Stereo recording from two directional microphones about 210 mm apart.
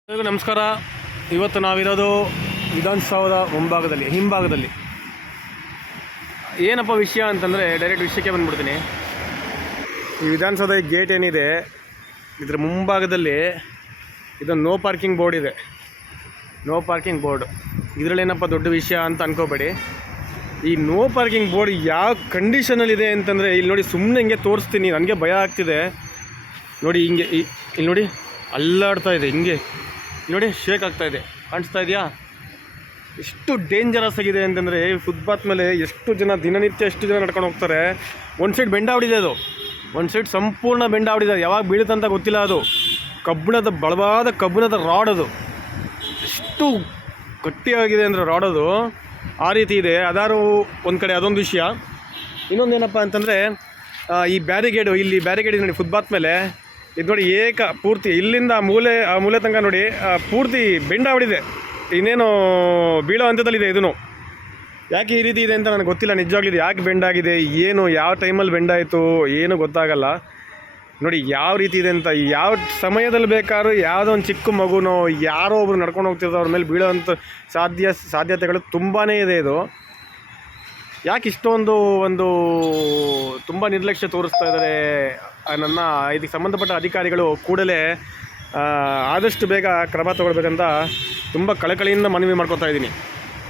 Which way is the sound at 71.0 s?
5° right (ahead or behind).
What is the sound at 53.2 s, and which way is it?
A man's voice, centre (ahead or behind).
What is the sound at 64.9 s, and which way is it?
A man's voice, 30° right (ahead or behind).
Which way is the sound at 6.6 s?
Centre (ahead or behind).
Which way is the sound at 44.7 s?
5° right (ahead or behind).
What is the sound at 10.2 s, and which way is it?
Speech, 15° right (ahead or behind).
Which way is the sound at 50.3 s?
20° right (ahead or behind).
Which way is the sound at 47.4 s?
10° right (ahead or behind).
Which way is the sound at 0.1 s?
5° left (ahead or behind).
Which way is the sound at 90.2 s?
10° right (ahead or behind).